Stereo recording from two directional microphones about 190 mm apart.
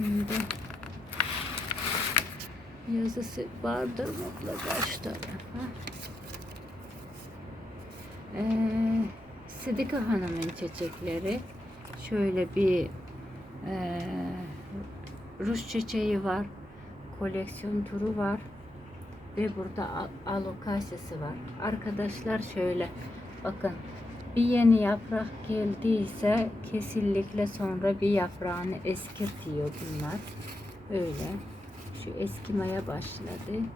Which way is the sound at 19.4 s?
15° left (ahead or behind).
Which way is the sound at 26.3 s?
10° left (ahead or behind).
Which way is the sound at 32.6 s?
10° left (ahead or behind).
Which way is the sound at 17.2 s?
10° left (ahead or behind).